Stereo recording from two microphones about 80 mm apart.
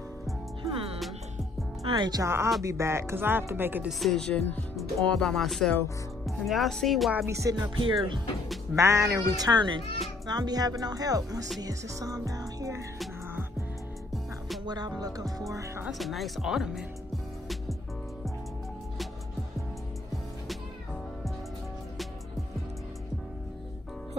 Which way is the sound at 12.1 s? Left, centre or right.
Right.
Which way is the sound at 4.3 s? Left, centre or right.
Centre.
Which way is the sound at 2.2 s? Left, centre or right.
Right.